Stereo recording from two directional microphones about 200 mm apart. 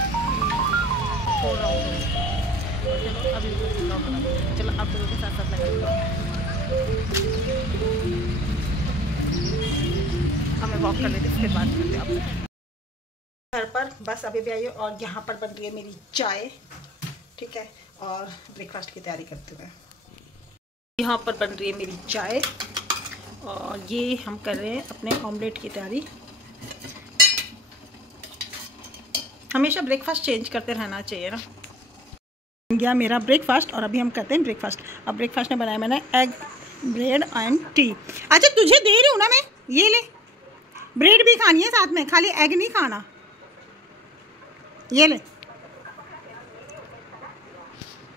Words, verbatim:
चलो आप लोगों के साथ साथ लगाएंगे। हमें वॉक कर लेते फिर बात करते हैं आप घर पर। बस अभी भी आइए और यहाँ पर बन रही है मेरी चाय, ठीक है, और ब्रेकफास्ट की तैयारी करते हुए यहाँ पर बन रही है मेरी चाय और ये हम कर रहे हैं अपने ऑमलेट की तैयारी। हमेशा ब्रेकफास्ट चेंज करते रहना चाहिए ना। गया मेरा ब्रेकफास्ट और अभी हम करते हैं ब्रेकफास्ट। अब ब्रेकफास्ट में बनाया मैंने एग ब्रेड एंड टी। अच्छा तुझे दे रही हूँ ना मैं, ये ले, ब्रेड भी खानी है साथ में, खाली एग नहीं खाना, ये ले।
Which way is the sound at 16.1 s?
20° left (ahead or behind).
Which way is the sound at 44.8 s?
20° right (ahead or behind).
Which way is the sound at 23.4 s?
Centre (ahead or behind).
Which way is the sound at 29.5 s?
10° right (ahead or behind).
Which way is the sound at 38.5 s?
25° right (ahead or behind).